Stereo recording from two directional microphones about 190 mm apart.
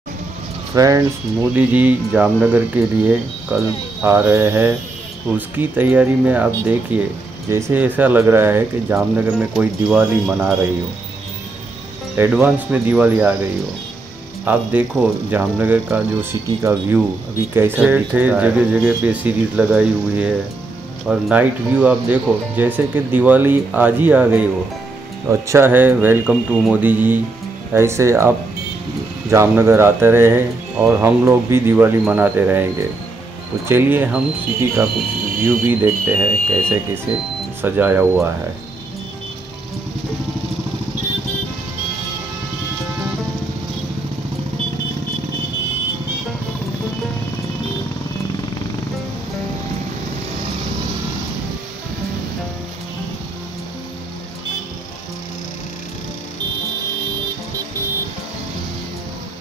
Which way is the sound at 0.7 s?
15° right (ahead or behind).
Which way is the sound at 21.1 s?
5° right (ahead or behind).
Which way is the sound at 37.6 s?
10° right (ahead or behind).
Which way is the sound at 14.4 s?
10° right (ahead or behind).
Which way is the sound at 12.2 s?
10° right (ahead or behind).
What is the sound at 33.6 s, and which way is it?
Speech, 10° right (ahead or behind).